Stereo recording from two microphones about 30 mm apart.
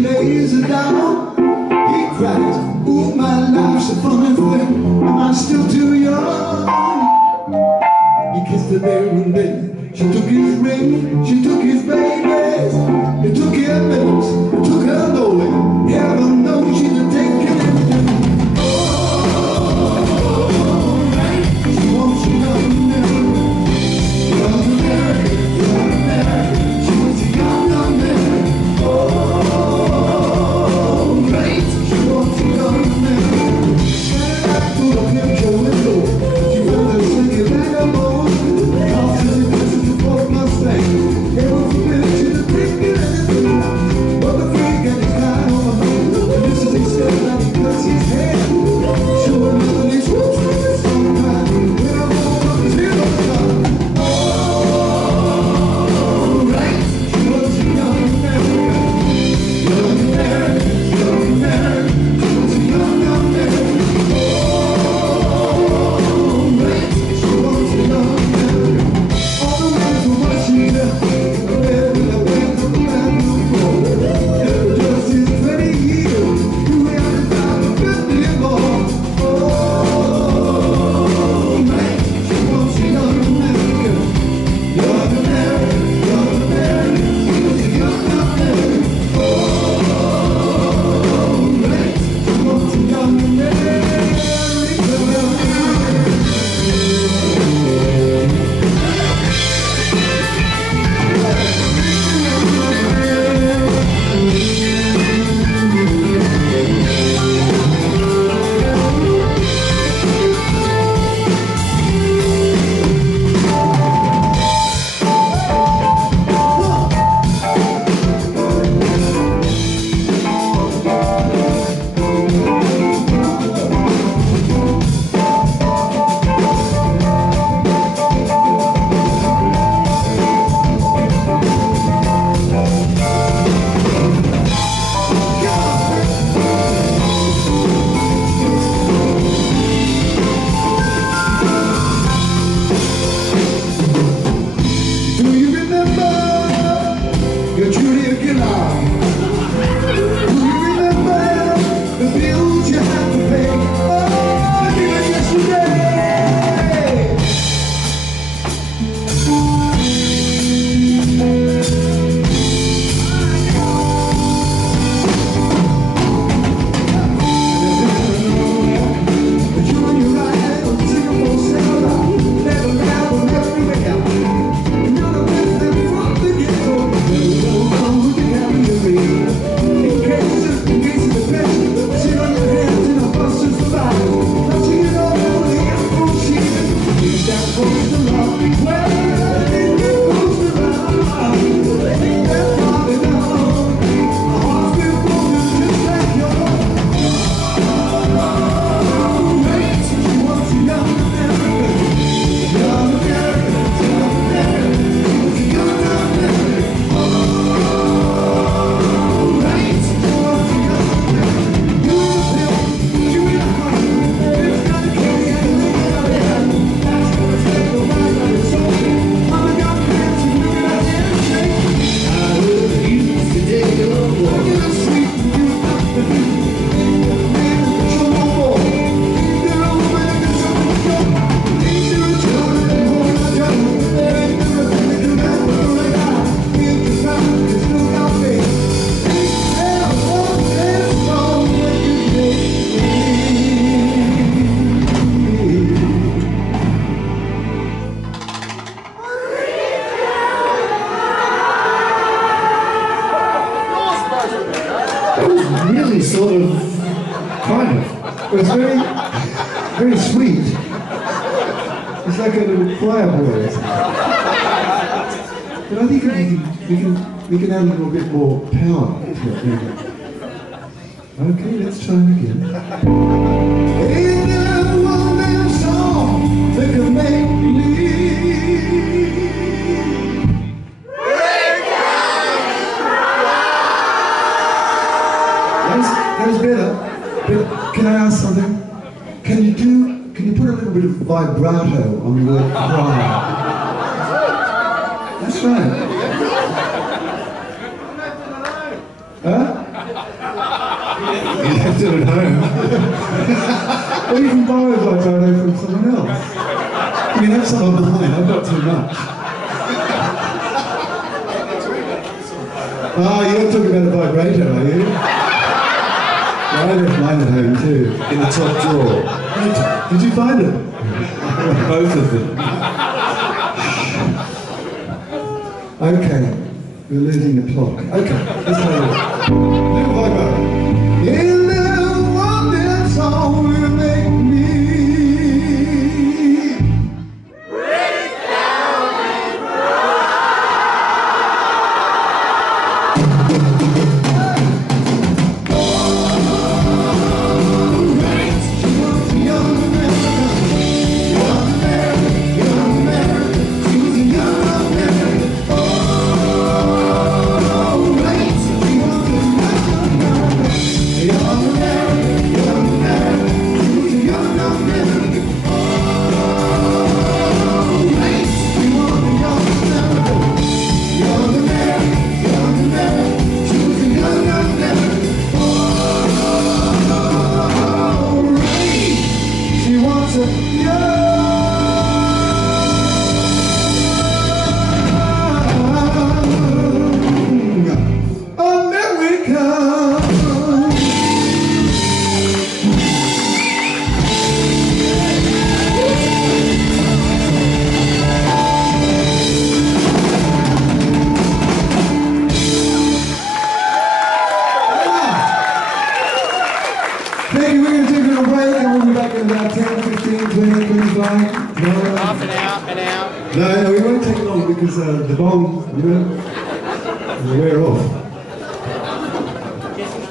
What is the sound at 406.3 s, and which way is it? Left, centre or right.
Applause, centre.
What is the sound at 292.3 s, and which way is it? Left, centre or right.
A man's voice, centre.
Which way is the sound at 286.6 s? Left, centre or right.
Centre.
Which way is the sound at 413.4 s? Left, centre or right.
Centre.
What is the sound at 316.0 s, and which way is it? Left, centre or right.
Chatter, centre.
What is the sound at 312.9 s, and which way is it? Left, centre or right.
A man's voice, centre.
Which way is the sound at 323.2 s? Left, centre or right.
Centre.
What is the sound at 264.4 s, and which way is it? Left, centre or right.
Chatter, centre.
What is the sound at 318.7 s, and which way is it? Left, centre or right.
A man's voice, centre.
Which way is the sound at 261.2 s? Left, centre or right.
Centre.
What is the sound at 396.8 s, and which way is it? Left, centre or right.
Music, centre.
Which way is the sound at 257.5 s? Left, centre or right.
Centre.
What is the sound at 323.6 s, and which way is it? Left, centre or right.
Chuckle, centre.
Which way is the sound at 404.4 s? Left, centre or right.
Centre.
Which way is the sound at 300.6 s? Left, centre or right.
Centre.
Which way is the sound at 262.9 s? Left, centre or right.
Centre.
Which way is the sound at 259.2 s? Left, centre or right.
Centre.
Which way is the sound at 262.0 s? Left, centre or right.
Centre.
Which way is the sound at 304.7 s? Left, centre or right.
Centre.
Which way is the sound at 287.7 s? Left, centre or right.
Centre.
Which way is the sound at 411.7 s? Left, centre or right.
Centre.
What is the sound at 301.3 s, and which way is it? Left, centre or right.
Speech, centre.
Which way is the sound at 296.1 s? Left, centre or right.
Centre.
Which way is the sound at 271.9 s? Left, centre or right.
Centre.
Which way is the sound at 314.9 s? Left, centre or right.
Centre.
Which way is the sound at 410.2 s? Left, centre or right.
Centre.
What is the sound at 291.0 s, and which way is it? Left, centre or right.
Speech, centre.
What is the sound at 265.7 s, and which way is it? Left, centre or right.
A man's voice, centre.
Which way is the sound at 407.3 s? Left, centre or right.
Left.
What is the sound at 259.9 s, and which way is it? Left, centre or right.
Speech, centre.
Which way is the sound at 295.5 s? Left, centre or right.
Centre.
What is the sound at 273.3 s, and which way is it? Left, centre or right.
Speech, right.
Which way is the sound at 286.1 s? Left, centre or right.
Centre.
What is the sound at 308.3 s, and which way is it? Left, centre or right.
A man's voice, centre.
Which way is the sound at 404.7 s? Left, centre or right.
Centre.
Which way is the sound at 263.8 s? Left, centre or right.
Centre.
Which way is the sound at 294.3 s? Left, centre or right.
Centre.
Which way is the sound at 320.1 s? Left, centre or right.
Centre.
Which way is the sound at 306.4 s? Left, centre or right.
Centre.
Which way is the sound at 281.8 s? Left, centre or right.
Centre.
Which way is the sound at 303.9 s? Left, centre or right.
Centre.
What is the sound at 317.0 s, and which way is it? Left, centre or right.
A man's voice, centre.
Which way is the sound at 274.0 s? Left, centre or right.
Centre.